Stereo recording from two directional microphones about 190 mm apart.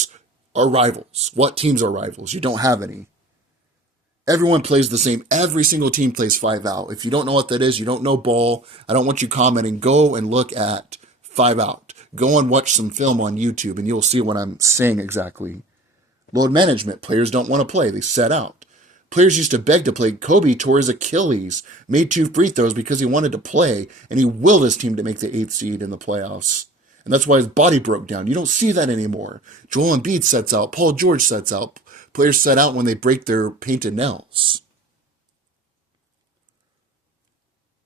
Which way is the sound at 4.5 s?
35° right (ahead or behind).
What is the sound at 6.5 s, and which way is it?
Speech, 20° right (ahead or behind).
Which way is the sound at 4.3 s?
20° right (ahead or behind).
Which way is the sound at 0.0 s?
40° right (ahead or behind).